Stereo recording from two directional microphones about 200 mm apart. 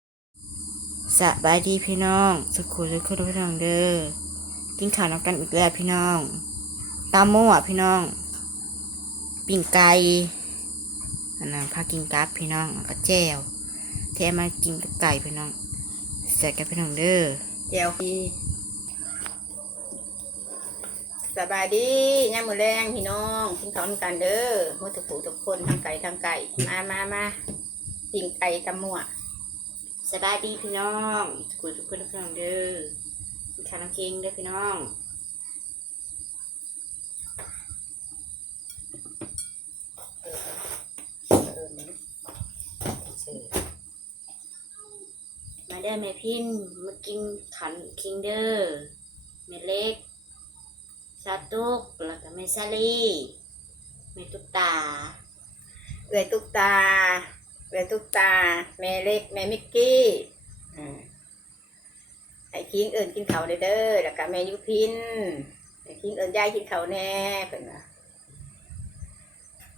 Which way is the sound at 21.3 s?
Centre (ahead or behind).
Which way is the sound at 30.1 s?
20° right (ahead or behind).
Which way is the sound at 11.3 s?
15° right (ahead or behind).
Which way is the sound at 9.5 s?
20° right (ahead or behind).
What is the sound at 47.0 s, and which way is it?
A woman's voice, 20° right (ahead or behind).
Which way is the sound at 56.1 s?
5° left (ahead or behind).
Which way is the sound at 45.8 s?
20° right (ahead or behind).